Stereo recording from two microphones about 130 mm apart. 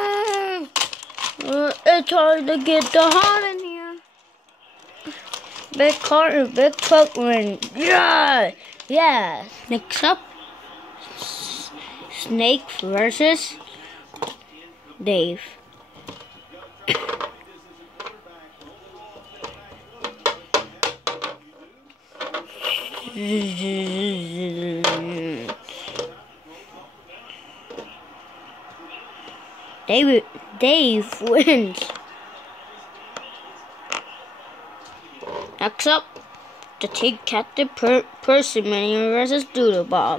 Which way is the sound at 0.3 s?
10° right (ahead or behind).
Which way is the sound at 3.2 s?
15° left (ahead or behind).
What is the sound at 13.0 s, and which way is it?
Speech, 5° left (ahead or behind).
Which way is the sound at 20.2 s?
25° right (ahead or behind).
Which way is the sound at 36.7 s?
5° right (ahead or behind).